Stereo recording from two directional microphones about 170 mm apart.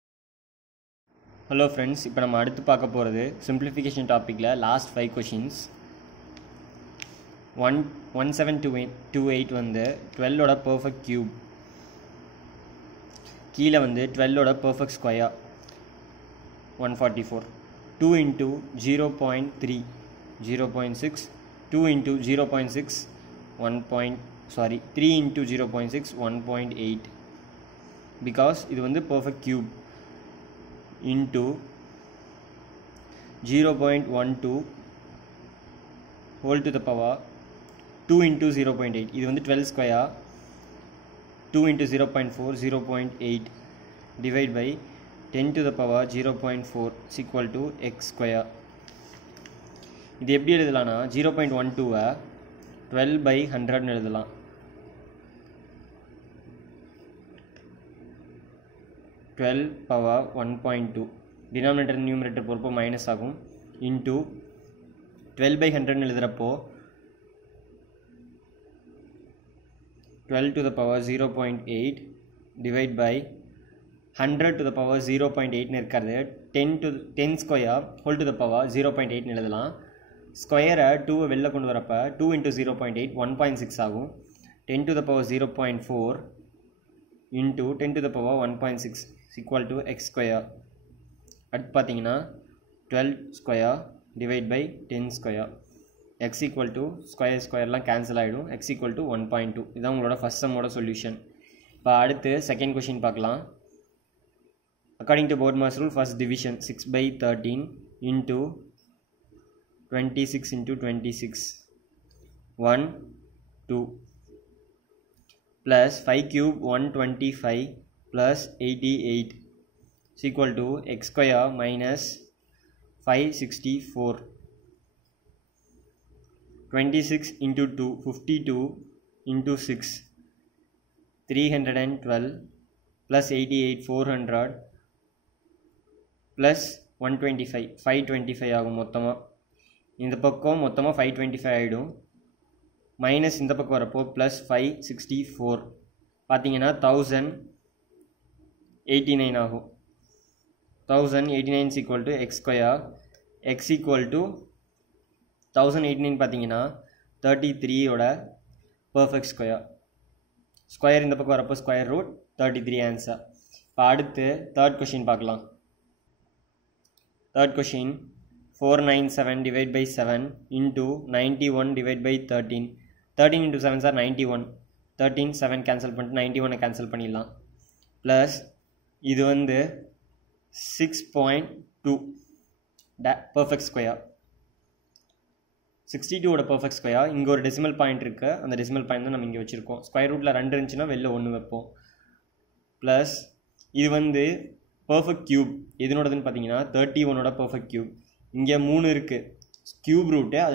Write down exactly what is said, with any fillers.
Hello friends, இப்போ நம்ம அடுத்து பார்க்க போகிறது சிம்பிளிஃபிகேஷன் டாப்பிக்கில் last five questions. One one seven two eight two eight வந்து டுவெல்லோட பர்ஃபெக்ட் க்யூப், கீழே வந்து டுவெல்லோட perfect square one forty four, two into zero point three zero point six, two into zero point six one point sorry three into zero point six one point eight, because இது வந்து perfect cube, into zero point one two whole to the power two into zero point eight. இது வந்து twelve square, two into zero point four zero point eight divide by ten to the power zero point four is equal to x square. இது எப்படி எழுதலாம்னா zero point one two twelve by one hundred னு எழுதலாம். twelve power one point two, denominator numerator போறப்போ minus ஆகும், into twelve by one hundred எழுதுறப்போ twelve to the power zero point eight divide by one hundred to the power zero point eight னு இருக்கிறது ten to ten square whole to the power zero point eight னு எழுதலாம். ஸ்கொயரை two வெளில கொண்டு வரப்போ two into zero point eight one point six ஆகும், ten to the power zero point four into ten to the power one point six is equal to x square. அடுத்து பார்த்தீங்கன்னா twelve square divide by ten square, x equal to square ஸ்கொயர்லாம் cancel ஆகிடும், x equal to one point two. இதுதான் உங்களோட first சம்மோட solution. இப்போ அடுத்து second question பார்க்கலாம். According to போர்ட்மாஸ் rule first division six by thirteen into twenty-six into twenty-six one two plus five cube one twenty-five plus eighty-eight is equal to x square minus five sixty-four. twenty-six into two fifty-two into six three hundred twelve plus eighty-eight four hundred plus one twenty-five five twenty-five ஆகும். மொத்தமாக இந்த பக்கம் மொத்தமாக five twenty-five ஆகிடும், minus இந்த பக்கம் வரப்போ plus five sixty four பார்த்தீங்கன்னா தௌசண்ட் எயிட்டி நைன் ஆகும். Thousand eighty nine is equal to X square, X equal to thousand eighty nine பார்த்தீங்கன்னா தேர்ட்டி த்ரீயோட பர்ஃபெக்ட் ஸ்கொயர். ஸ்கொயர் இந்த பக்கம் வரப்போ square root thirty three answer. இப்போ அடுத்து தேர்ட் கொஷின் பார்க்கலாம். Third question four ninety-seven divide by seven into ninety-one divide by thirteen. thirteen into seven are ninety-one, thirteen seven cancel பண்ணிட்டு ninety-one cancel பண்ணிடலாம். Plus இது வந்து six point two perfect square, sixty டூவோட perfect square. இங்கே ஒரு decimal point இருக்குது, அந்த decimal point தான் நம்ம இங்கே வச்சுருக்கோம். ஸ்கொயர் ரூட்டில் ரெண்டு இருந்துச்சுன்னா வெளில ஒன்று வைப்போம். ப்ளஸ் இது வந்து பர்ஃபெக்ட் க்யூப் எதுனோடதுன்னு பார்த்தீங்கன்னா தேர்ட்டி ஒன்னோட பர்ஃபெக்ட் க்யூப். இங்கே மூணு இருக்குது க்யூப் ரூட்டு, அது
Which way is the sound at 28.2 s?
35° right (ahead or behind).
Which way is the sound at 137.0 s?
45° right (ahead or behind).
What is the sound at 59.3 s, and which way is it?
A man's voice, 45° right (ahead or behind).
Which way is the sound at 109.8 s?
45° right (ahead or behind).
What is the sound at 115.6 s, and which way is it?
Speech, 40° right (ahead or behind).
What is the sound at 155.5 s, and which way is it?
Speech, 40° right (ahead or behind).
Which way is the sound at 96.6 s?
40° right (ahead or behind).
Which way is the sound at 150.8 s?
45° right (ahead or behind).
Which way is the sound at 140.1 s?
40° right (ahead or behind).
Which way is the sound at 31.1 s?
35° right (ahead or behind).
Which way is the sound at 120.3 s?
40° right (ahead or behind).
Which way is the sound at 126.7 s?
45° right (ahead or behind).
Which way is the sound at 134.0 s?
50° right (ahead or behind).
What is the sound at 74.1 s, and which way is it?
Speech, 40° right (ahead or behind).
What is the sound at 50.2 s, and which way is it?
A man's voice, 40° right (ahead or behind).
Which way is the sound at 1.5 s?
35° right (ahead or behind).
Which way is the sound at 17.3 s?
50° right (ahead or behind).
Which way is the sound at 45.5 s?
40° right (ahead or behind).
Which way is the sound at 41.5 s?
40° right (ahead or behind).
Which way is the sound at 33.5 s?
60° right (ahead or behind).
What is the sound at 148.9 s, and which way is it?
Speech, 45° right (ahead or behind).